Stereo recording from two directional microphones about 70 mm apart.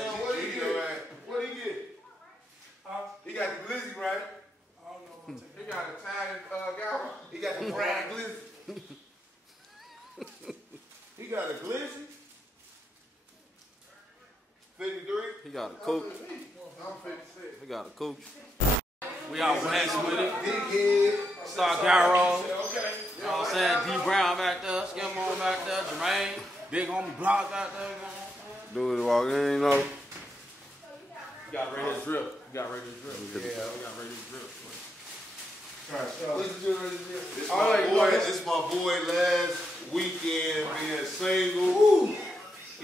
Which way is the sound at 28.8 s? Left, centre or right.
Centre.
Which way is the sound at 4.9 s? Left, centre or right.
Centre.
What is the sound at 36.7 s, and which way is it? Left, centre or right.
A man's voice, left.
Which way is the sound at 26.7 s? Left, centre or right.
Centre.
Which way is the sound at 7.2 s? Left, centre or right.
Centre.